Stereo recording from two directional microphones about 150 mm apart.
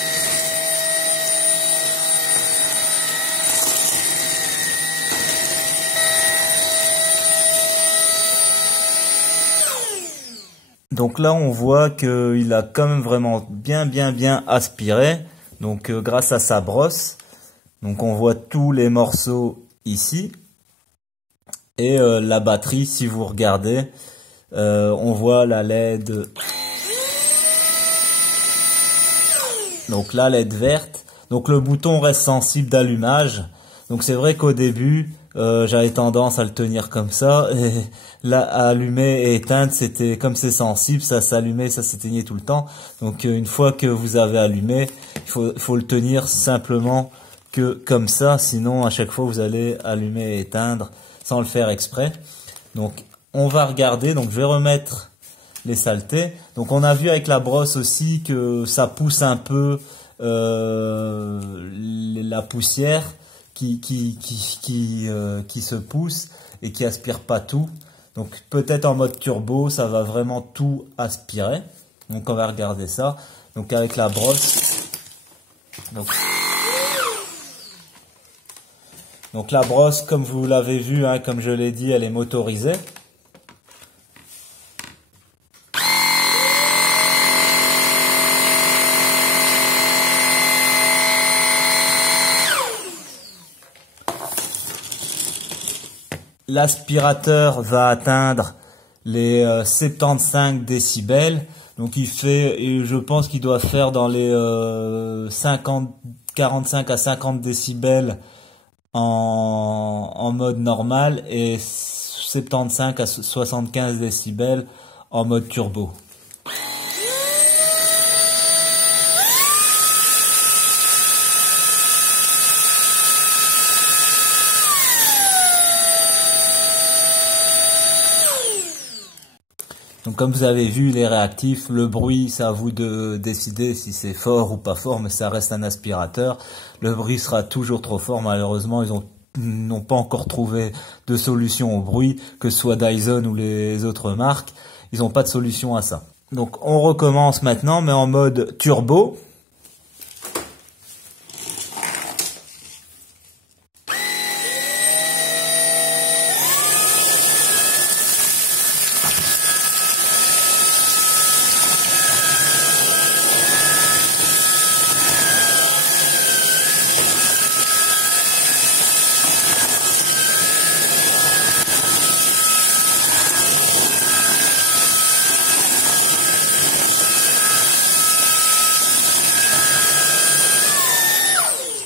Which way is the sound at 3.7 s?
45° left (ahead or behind).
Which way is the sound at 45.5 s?
40° left (ahead or behind).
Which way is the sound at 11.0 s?
25° left (ahead or behind).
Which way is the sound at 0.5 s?
70° left (ahead or behind).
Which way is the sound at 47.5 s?
25° left (ahead or behind).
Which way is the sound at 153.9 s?
60° left (ahead or behind).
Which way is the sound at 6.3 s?
20° right (ahead or behind).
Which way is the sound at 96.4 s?
35° left (ahead or behind).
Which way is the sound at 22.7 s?
30° left (ahead or behind).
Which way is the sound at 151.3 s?
45° left (ahead or behind).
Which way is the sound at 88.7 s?
Centre (ahead or behind).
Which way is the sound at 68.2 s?
30° left (ahead or behind).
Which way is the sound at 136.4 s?
30° left (ahead or behind).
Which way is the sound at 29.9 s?
30° left (ahead or behind).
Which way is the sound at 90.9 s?
Centre (ahead or behind).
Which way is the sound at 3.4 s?
20° left (ahead or behind).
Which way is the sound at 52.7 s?
35° left (ahead or behind).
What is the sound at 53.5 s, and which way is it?
A man's voice, 35° left (ahead or behind).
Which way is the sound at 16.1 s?
15° left (ahead or behind).